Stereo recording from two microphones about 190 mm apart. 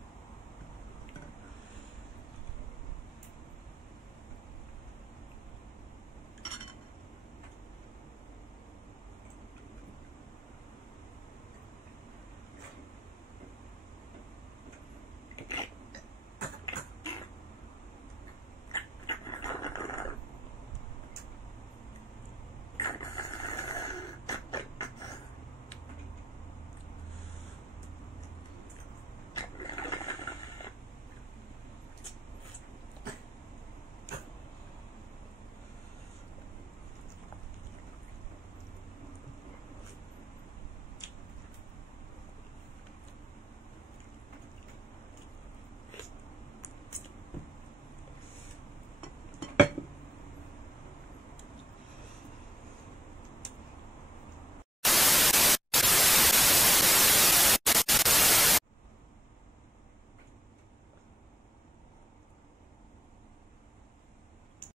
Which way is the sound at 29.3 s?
20° left (ahead or behind).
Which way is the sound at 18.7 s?
15° left (ahead or behind).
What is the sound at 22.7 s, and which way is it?
Vehicle, 20° left (ahead or behind).